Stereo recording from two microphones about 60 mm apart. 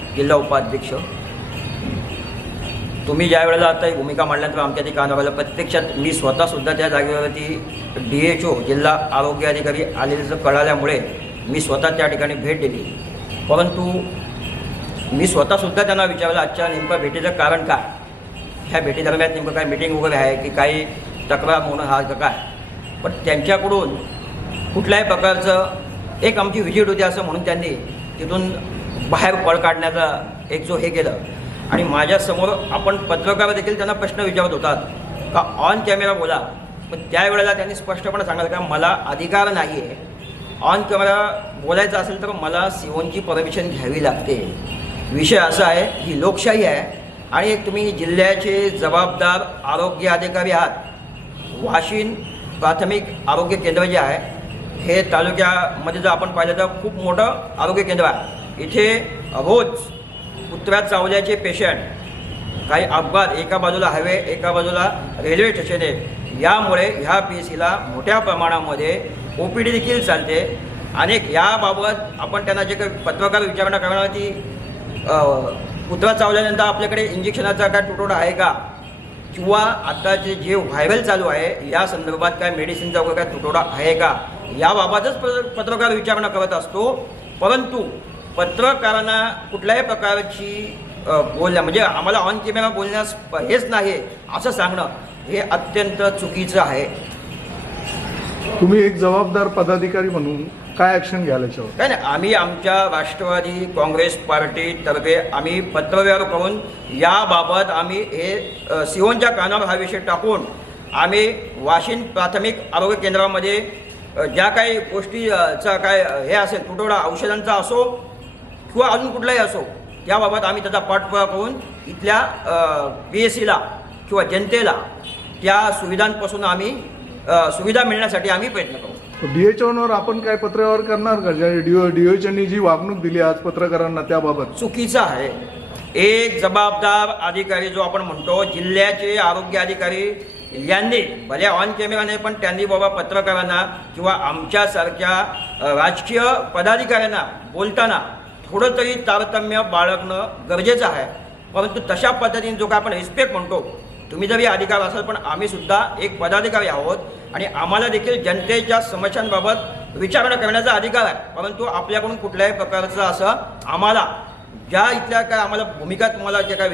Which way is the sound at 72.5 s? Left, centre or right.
Centre.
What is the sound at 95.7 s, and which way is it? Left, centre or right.
A man's voice, centre.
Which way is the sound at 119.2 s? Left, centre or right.
Centre.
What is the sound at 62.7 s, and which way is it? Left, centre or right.
A man's voice, centre.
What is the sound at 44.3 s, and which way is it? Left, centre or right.
A man's voice, centre.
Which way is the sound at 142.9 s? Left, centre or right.
Centre.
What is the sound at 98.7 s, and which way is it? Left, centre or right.
A man's voice, left.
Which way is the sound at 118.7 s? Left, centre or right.
Centre.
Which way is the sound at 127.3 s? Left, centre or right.
Centre.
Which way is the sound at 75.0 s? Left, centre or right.
Centre.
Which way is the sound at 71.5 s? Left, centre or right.
Centre.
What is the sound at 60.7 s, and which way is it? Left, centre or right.
A man's voice, centre.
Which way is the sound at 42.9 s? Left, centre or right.
Right.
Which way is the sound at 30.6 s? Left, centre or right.
Centre.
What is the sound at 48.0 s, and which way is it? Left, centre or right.
A man's voice, centre.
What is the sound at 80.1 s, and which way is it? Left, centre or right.
A man's voice, centre.